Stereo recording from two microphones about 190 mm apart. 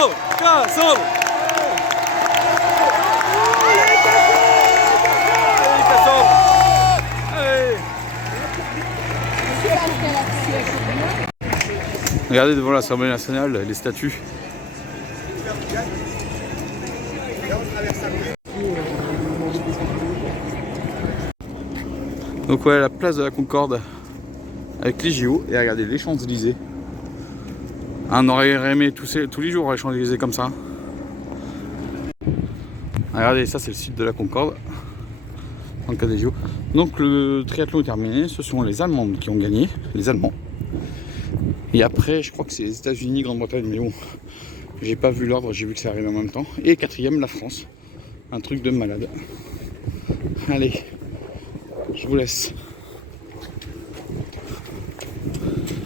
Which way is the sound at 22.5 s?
Centre (ahead or behind).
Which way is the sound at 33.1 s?
15° left (ahead or behind).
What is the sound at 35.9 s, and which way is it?
Speech, 20° left (ahead or behind).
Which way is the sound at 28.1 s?
10° left (ahead or behind).